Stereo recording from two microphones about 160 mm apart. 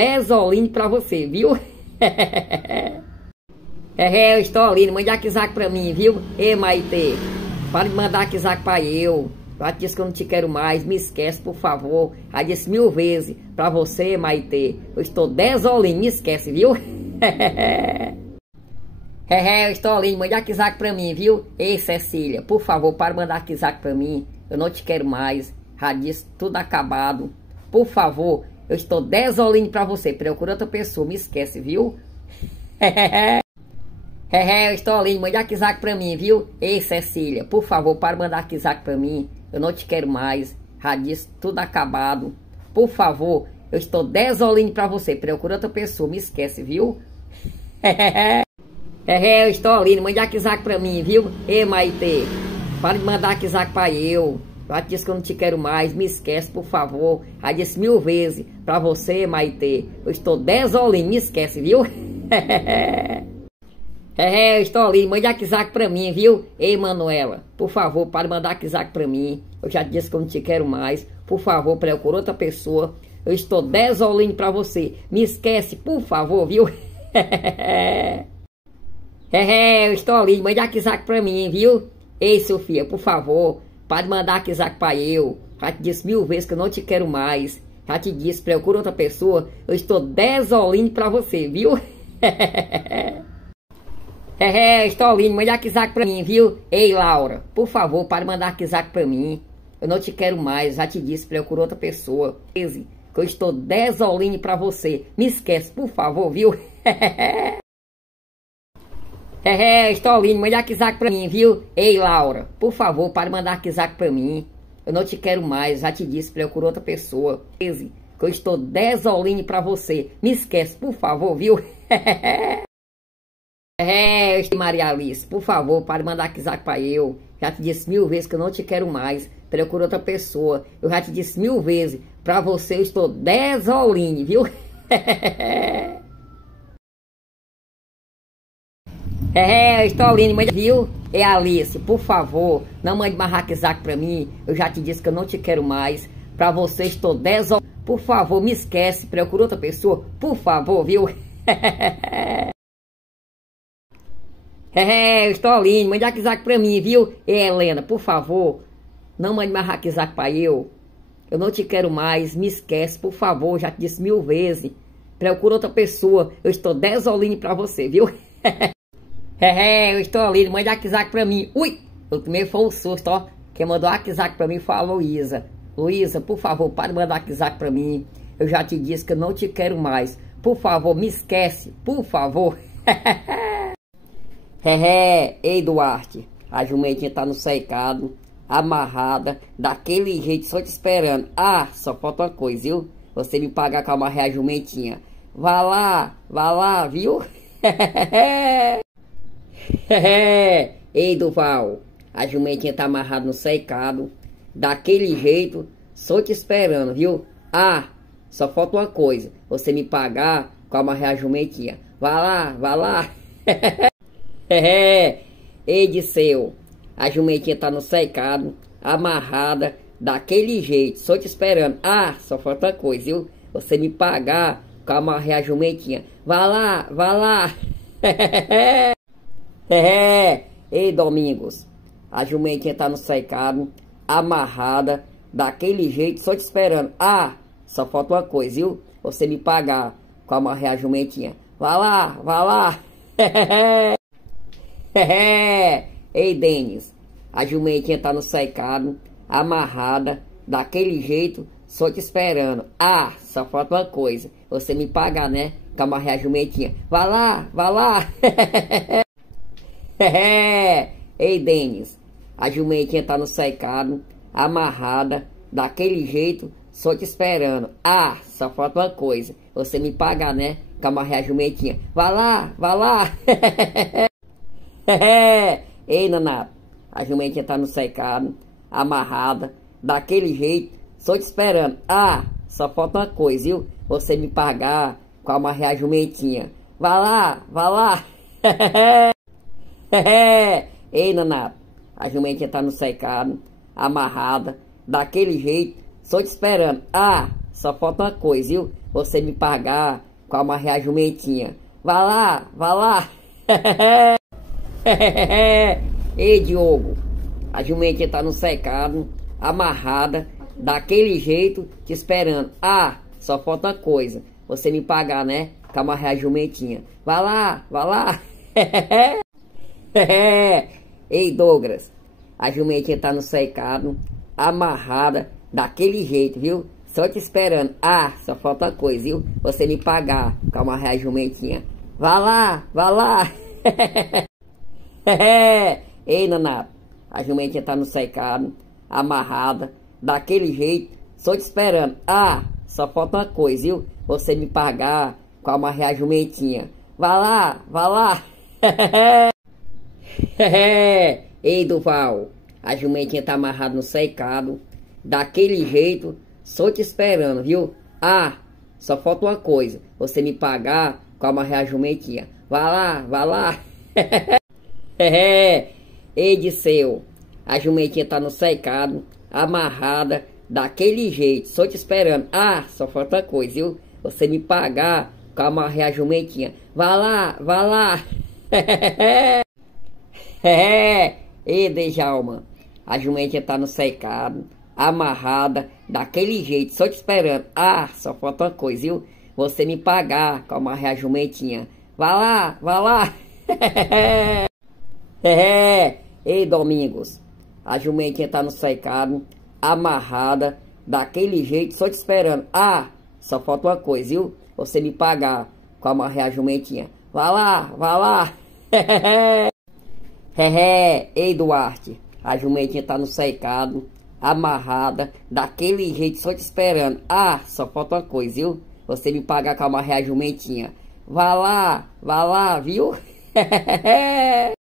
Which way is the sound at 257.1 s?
20° right (ahead or behind).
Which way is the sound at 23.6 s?
20° right (ahead or behind).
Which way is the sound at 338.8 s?
20° right (ahead or behind).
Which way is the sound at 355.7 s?
75° right (ahead or behind).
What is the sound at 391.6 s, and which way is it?
Speech, 15° right (ahead or behind).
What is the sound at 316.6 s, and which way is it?
Speech, 15° right (ahead or behind).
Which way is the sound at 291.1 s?
20° right (ahead or behind).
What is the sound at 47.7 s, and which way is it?
Speech, 20° right (ahead or behind).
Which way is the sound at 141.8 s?
20° right (ahead or behind).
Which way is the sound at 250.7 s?
60° right (ahead or behind).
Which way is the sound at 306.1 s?
70° right (ahead or behind).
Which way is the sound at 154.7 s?
15° right (ahead or behind).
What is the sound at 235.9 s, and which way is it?
Speech, 20° right (ahead or behind).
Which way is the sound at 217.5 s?
25° right (ahead or behind).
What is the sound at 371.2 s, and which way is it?
Speech, 65° right (ahead or behind).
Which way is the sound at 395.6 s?
20° right (ahead or behind).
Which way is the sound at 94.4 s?
10° right (ahead or behind).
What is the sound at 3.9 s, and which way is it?
A woman's voice, 15° right (ahead or behind).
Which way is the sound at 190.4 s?
20° right (ahead or behind).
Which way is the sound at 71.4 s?
20° right (ahead or behind).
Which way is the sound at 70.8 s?
20° right (ahead or behind).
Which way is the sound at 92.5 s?
20° right (ahead or behind).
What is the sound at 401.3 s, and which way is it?
Speech, 20° right (ahead or behind).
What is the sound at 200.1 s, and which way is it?
Speech, 20° right (ahead or behind).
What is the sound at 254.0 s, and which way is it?
Speech, 65° right (ahead or behind).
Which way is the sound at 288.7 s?
40° right (ahead or behind).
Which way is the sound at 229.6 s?
20° right (ahead or behind).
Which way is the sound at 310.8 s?
70° right (ahead or behind).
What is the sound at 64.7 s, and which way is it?
Speech, 20° right (ahead or behind).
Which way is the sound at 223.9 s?
20° right (ahead or behind).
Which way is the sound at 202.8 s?
20° right (ahead or behind).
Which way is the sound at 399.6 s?
20° right (ahead or behind).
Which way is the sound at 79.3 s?
20° right (ahead or behind).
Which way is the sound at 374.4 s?
20° right (ahead or behind).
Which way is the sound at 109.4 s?
10° right (ahead or behind).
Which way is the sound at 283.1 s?
20° right (ahead or behind).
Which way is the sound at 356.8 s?
15° right (ahead or behind).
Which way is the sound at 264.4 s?
55° right (ahead or behind).